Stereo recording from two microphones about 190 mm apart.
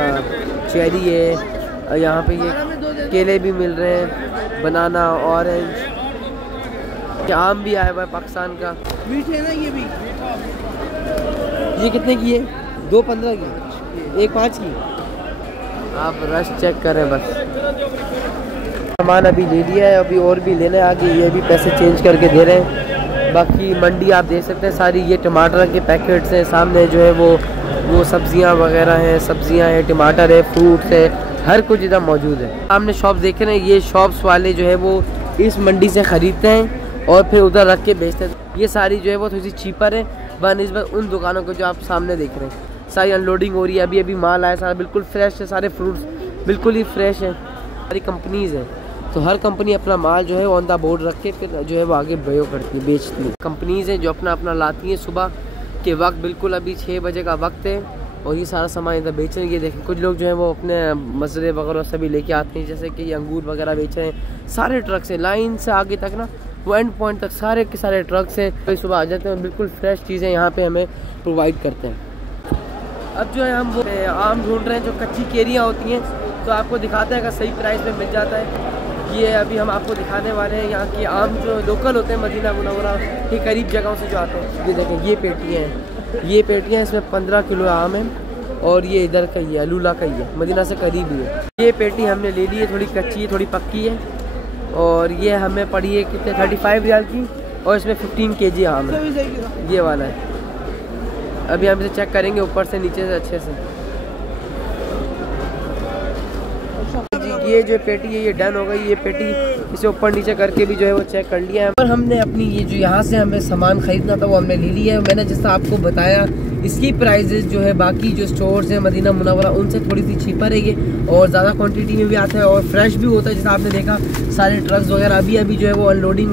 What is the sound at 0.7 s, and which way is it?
Speech, 5° left (ahead or behind).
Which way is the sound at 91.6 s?
5° left (ahead or behind).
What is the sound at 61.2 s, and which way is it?
Speech, centre (ahead or behind).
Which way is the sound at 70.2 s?
15° left (ahead or behind).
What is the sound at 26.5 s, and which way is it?
A man's voice, 15° left (ahead or behind).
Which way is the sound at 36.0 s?
5° left (ahead or behind).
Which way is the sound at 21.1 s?
15° left (ahead or behind).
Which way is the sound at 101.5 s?
5° left (ahead or behind).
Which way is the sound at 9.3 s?
50° left (ahead or behind).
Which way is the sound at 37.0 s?
20° left (ahead or behind).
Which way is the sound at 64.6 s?
Centre (ahead or behind).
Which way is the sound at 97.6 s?
5° left (ahead or behind).